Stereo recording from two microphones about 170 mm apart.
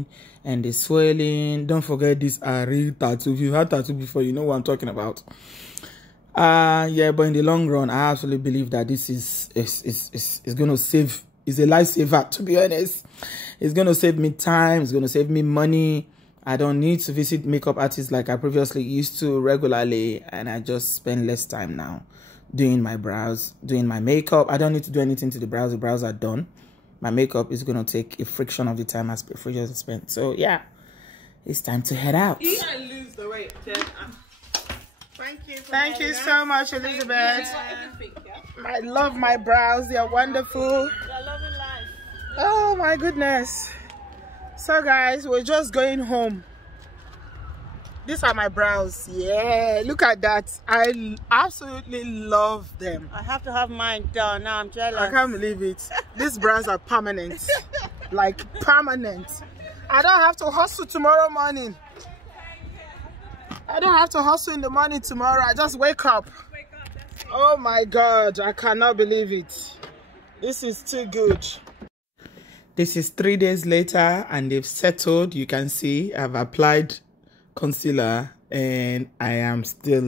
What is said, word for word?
and the swelling. Don't forget, these are real tattoo. If you've had tattoo before, you know what I'm talking about. Uh yeah, but in the long run, I absolutely believe that this is is is is, is going to save. It's a lifesaver, to be honest. It's going to save me time. It's going to save me money. I don't need to visit makeup artists like I previously used to regularly, and I just spend less time now doing my brows, doing my makeup. I don't need to do anything to the brows. The brows are done. My makeup is going to take a fraction of the time as previously spent. So yeah, it's time to head out. You can't lose the weight, Jen. Thank you. Thank you so much, Elizabeth. I love my brows. They are wonderful. You're loving life. Oh my goodness. So guys, we're just going home. These are my brows. Yeah, look at that. I absolutely love them. I have to have mine done. Now I'm jealous. I can't believe it. These brows are permanent. Like permanent. I don't have to hustle tomorrow morning. I don't have to hustle in the morning tomorrow. I just wake up. Oh my God, I cannot believe it. This is too good. This is three days later and they've settled. You can see I've applied concealer and I am still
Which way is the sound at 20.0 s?
10° left (ahead or behind).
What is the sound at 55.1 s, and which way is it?
A man's voice, 5° left (ahead or behind).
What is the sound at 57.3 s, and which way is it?
Speech, 20° right (ahead or behind).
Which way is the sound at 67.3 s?
30° right (ahead or behind).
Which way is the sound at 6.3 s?
10° left (ahead or behind).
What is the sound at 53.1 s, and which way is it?
Speech, 20° right (ahead or behind).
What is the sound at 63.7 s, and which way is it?
Speech, 35° right (ahead or behind).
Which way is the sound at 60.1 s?
25° right (ahead or behind).